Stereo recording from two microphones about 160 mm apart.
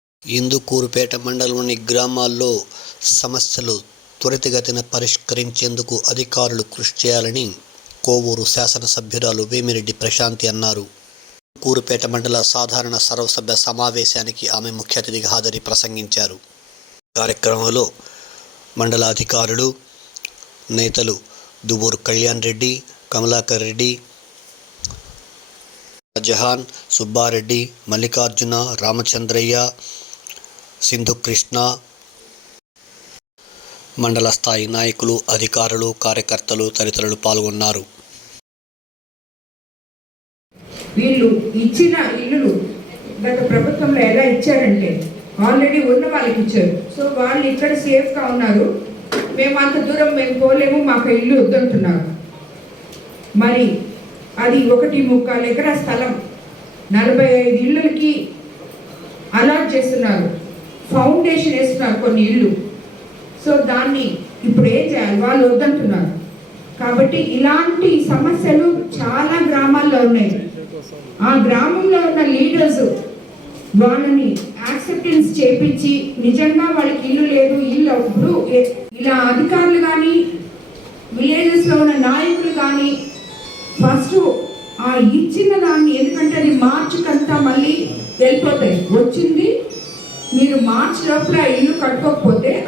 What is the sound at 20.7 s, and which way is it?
Speech, 35° left (ahead or behind).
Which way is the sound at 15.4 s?
35° left (ahead or behind).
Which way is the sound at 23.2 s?
30° left (ahead or behind).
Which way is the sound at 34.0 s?
35° left (ahead or behind).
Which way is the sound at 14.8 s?
20° left (ahead or behind).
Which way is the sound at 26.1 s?
30° left (ahead or behind).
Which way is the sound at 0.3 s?
35° left (ahead or behind).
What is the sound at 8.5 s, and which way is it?
Speech, 30° left (ahead or behind).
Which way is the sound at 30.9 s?
35° left (ahead or behind).